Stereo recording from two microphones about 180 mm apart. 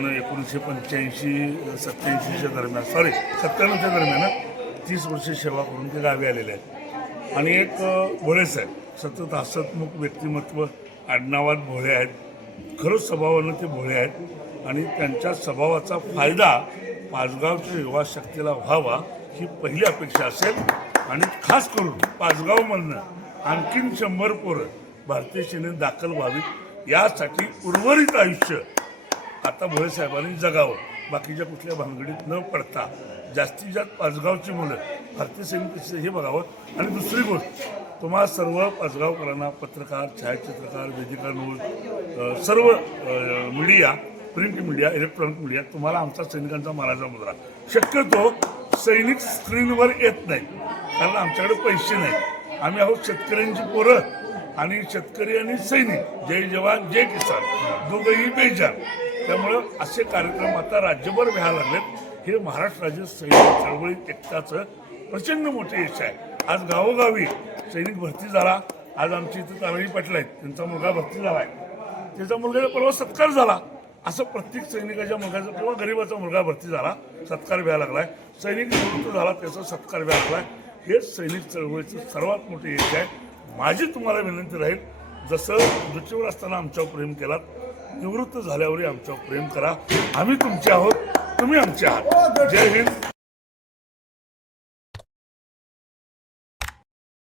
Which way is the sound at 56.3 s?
20° right (ahead or behind).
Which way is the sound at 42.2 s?
35° right (ahead or behind).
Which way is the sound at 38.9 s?
30° right (ahead or behind).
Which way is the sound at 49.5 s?
15° right (ahead or behind).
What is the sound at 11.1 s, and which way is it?
A man's voice, 40° right (ahead or behind).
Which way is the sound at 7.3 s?
40° right (ahead or behind).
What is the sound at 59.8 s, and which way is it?
A man's voice, 15° right (ahead or behind).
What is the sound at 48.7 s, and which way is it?
Chop, 65° left (ahead or behind).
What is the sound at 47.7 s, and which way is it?
A man's voice, 20° right (ahead or behind).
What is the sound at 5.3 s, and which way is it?
A man's voice, 40° right (ahead or behind).